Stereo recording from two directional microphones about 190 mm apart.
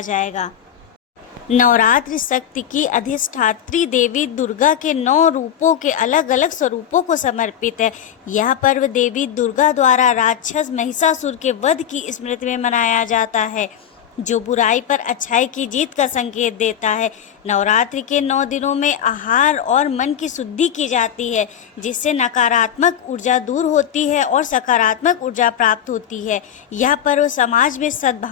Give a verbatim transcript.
जाएगा। नवरात्रि शक्ति की अधिष्ठात्री देवी दुर्गा के नौ रूपों के अलग अलग स्वरूपों को समर्पित है। यह पर्व देवी दुर्गा द्वारा राक्षस महिषासुर के वध की स्मृति में मनाया जाता है, जो बुराई पर अच्छाई की जीत का संकेत देता है। नवरात्रि के नौ दिनों में आहार और मन की शुद्धि की जाती है, जिससे नकारात्मक ऊर्जा दूर होती है और सकारात्मक ऊर्जा प्राप्त होती है। यह पर्व समाज में सद्भाव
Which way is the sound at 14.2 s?
40° left (ahead or behind).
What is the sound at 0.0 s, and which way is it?
A woman's voice, 40° left (ahead or behind).